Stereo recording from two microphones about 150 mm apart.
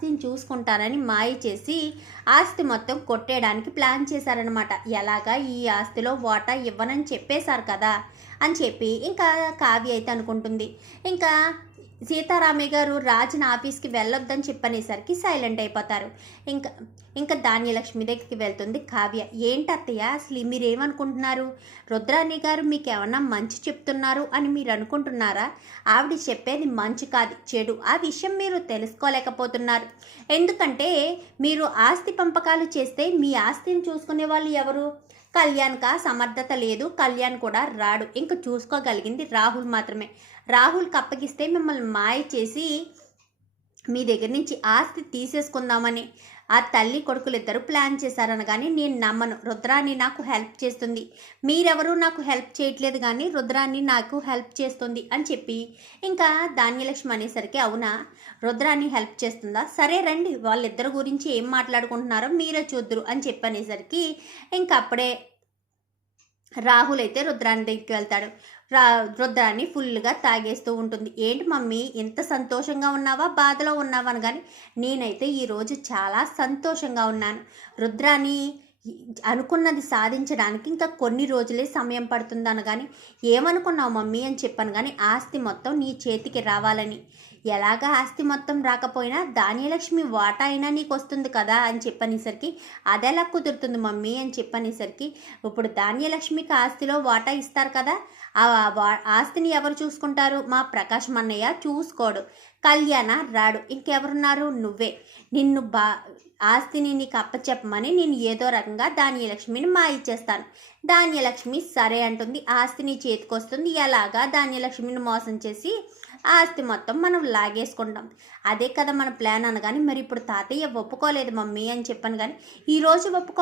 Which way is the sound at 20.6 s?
25° right (ahead or behind).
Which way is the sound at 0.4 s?
30° right (ahead or behind).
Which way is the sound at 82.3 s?
30° right (ahead or behind).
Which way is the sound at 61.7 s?
30° right (ahead or behind).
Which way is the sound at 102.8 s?
30° right (ahead or behind).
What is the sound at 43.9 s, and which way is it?
A woman's voice, 25° right (ahead or behind).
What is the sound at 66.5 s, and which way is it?
A woman's voice, 30° right (ahead or behind).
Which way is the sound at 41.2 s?
25° right (ahead or behind).